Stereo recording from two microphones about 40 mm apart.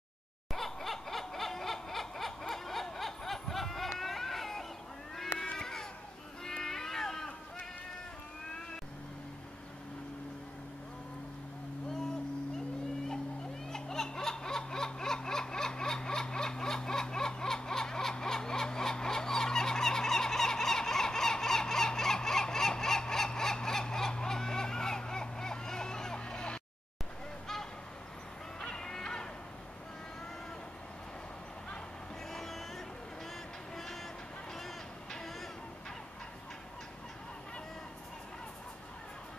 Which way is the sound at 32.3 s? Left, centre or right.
Centre.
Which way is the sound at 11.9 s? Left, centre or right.
Centre.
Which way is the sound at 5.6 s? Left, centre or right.
Centre.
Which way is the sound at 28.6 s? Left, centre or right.
Centre.